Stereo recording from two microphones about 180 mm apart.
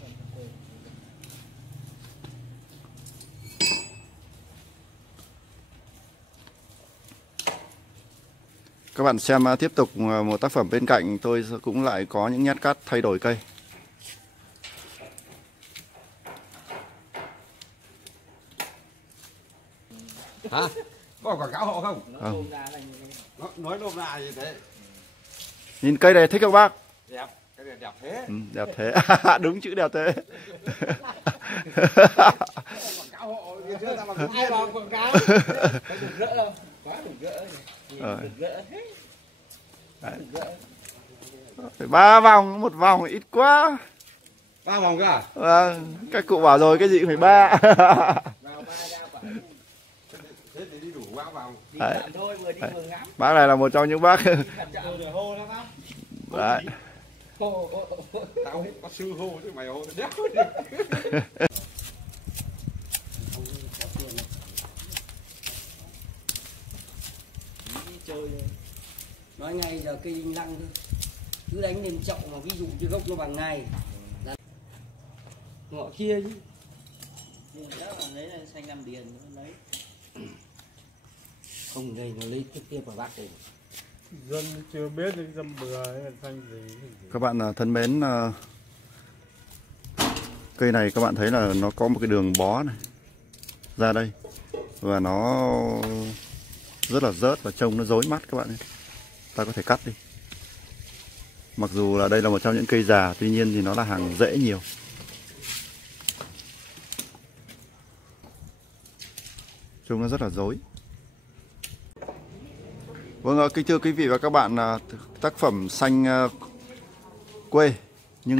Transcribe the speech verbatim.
Các bạn xem tiếp tục một tác phẩm bên cạnh, tôi cũng lại có những nhát cắt thay đổi cây. Hả? Có quảng cáo họ không? Không. Nói nôm na như thế. Nhìn cây này thích không bác? Đẹp, cái này đẹp thế. Ừ, đẹp thế. Đúng chữ đẹp thế. Quảng cáo họ chưa ta bằng ai bằng quảng cáo. Cái rực rỡ đâu? Quá rực rỡ. Rực rỡ thế. Phải ba vòng, một vòng ít quá. Ba vòng cơ à? Vâng, các cụ bảo rồi cái gì cũng phải ba. Đấy. Đấy. Bác này là một trong những bác. Đấy. Nói ngay giờ cây đinh lăng thôi, cứ đánh lên trọng mà ví dụ như gốc nó bằng này ngọ kia chứ. Đó là lấy là xanh năm điền lấy. Không đây nó lấy tiếp tiếp vào bác đây. Dân chưa biết cái dâm bừa hay là xanh gì. Các bạn thân mến, cây này các bạn thấy là nó có một cái đường bó này ra đây và nó rất là rớt và trông nó rối mắt các bạn ấy. Ta có thể cắt đi. Mặc dù là đây là một trong những cây già, tuy nhiên thì nó là hàng rễ nhiều. Trông nó rất là rối. Vâng, kính thưa quý vị và các bạn, tác phẩm xanh quê nhưng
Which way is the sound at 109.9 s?
10° left (ahead or behind).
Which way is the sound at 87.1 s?
10° left (ahead or behind).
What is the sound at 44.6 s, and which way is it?
A man's voice, 60° right (ahead or behind).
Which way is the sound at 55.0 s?
30° right (ahead or behind).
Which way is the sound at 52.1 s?
55° right (ahead or behind).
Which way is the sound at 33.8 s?
20° right (ahead or behind).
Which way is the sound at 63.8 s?
50° left (ahead or behind).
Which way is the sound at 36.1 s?
60° right (ahead or behind).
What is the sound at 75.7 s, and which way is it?
Speech, 45° right (ahead or behind).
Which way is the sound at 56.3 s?
10° left (ahead or behind).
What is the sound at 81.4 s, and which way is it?
Speech, 50° right (ahead or behind).